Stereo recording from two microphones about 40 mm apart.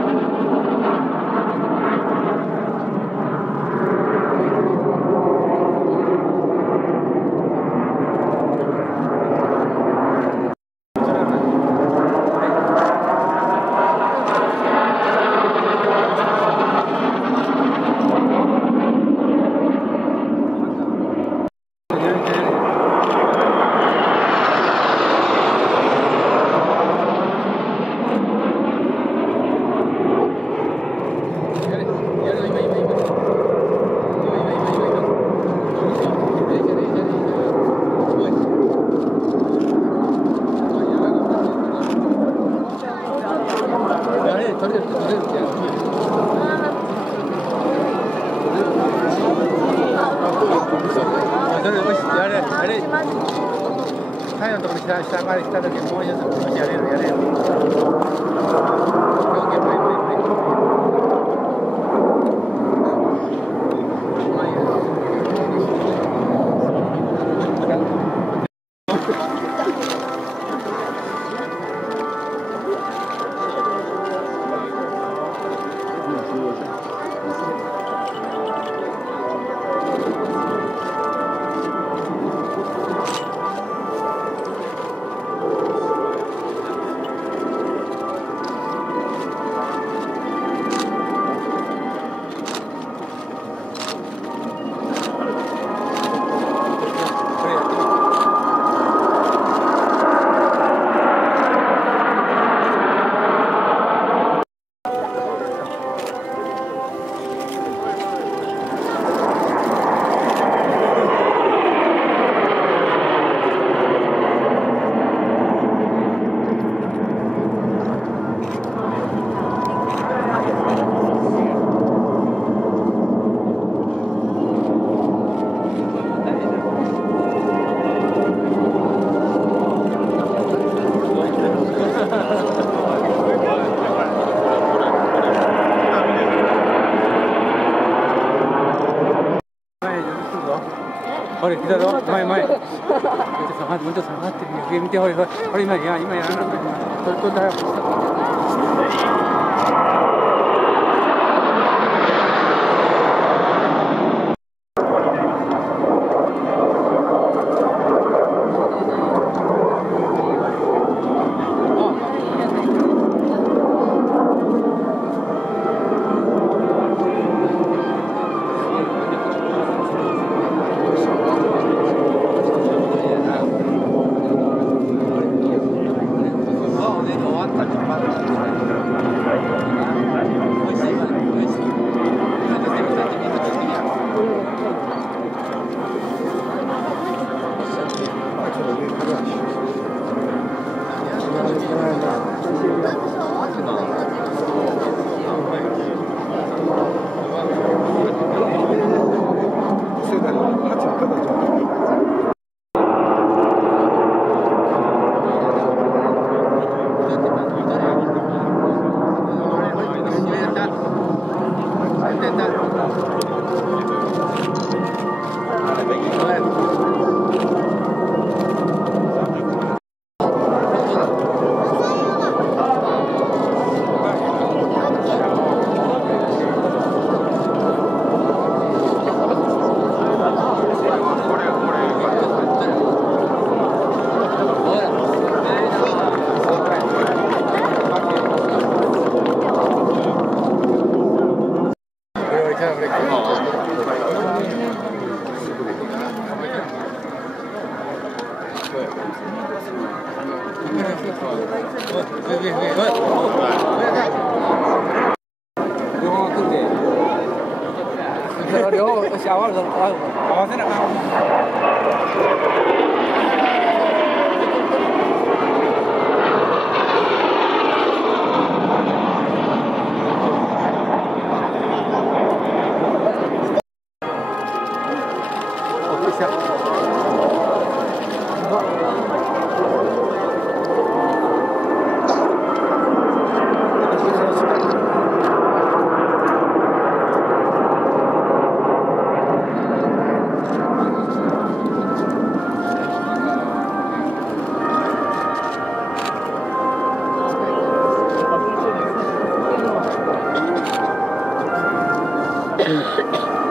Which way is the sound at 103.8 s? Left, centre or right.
Centre.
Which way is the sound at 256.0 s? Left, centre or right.
Left.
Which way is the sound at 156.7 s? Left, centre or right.
Centre.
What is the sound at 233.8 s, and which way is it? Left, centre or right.
Chatter, centre.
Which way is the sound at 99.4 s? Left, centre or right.
Centre.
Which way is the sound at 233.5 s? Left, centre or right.
Centre.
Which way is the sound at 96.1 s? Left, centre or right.
Centre.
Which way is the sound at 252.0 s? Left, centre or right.
Centre.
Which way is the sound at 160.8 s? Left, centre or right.
Centre.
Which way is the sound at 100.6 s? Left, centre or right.
Centre.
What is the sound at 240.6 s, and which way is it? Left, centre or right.
Vehicle, centre.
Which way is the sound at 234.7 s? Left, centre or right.
Left.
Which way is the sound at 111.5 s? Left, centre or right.
Centre.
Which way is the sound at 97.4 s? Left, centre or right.
Centre.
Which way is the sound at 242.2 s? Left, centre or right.
Centre.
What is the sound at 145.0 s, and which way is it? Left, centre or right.
Speech, centre.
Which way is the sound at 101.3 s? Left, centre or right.
Centre.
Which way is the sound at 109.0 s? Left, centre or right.
Centre.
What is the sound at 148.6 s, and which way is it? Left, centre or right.
Vehicle, centre.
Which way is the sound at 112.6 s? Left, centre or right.
Centre.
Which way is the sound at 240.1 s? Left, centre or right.
Centre.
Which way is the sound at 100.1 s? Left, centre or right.
Centre.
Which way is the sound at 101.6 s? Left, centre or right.
Centre.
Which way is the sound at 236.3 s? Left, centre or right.
Left.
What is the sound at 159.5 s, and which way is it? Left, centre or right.
Vehicle, centre.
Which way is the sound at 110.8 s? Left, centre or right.
Right.